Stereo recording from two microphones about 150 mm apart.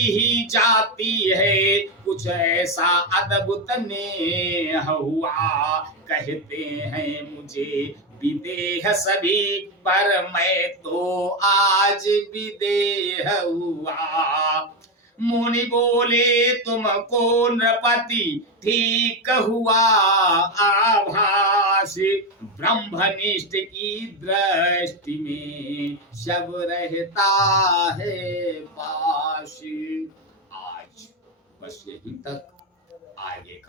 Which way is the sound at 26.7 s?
20° left (ahead or behind).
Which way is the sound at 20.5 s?
20° left (ahead or behind).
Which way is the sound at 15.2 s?
15° left (ahead or behind).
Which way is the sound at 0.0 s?
20° left (ahead or behind).